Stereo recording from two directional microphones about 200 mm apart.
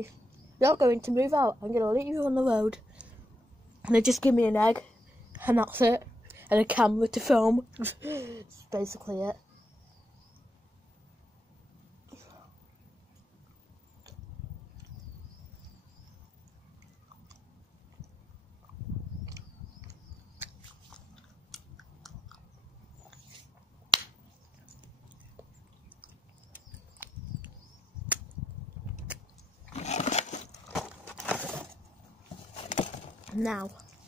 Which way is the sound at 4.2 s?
5° left (ahead or behind).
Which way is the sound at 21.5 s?
Centre (ahead or behind).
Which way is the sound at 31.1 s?
5° right (ahead or behind).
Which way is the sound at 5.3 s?
10° right (ahead or behind).